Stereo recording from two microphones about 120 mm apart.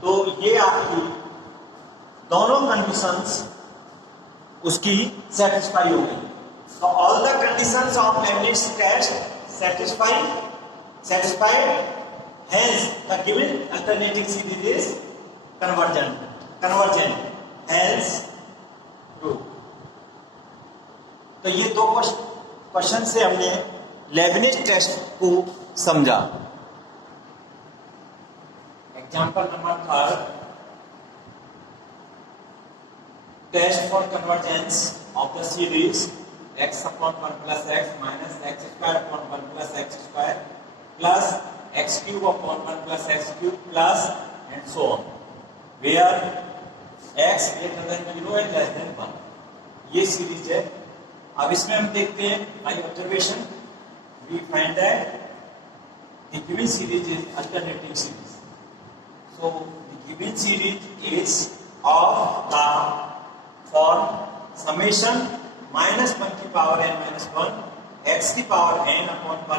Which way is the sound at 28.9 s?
30° right (ahead or behind).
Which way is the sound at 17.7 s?
35° right (ahead or behind).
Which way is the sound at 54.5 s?
30° right (ahead or behind).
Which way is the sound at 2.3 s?
30° right (ahead or behind).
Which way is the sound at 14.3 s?
35° right (ahead or behind).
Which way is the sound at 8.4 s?
35° right (ahead or behind).